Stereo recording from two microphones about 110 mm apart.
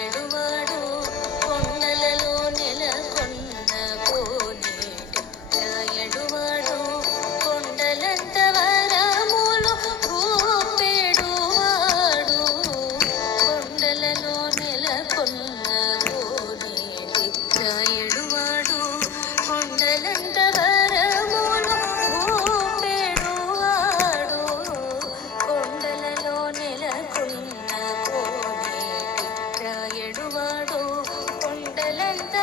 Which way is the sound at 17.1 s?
45° left (ahead or behind).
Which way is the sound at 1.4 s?
35° left (ahead or behind).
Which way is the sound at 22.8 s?
Centre (ahead or behind).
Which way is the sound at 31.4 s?
30° left (ahead or behind).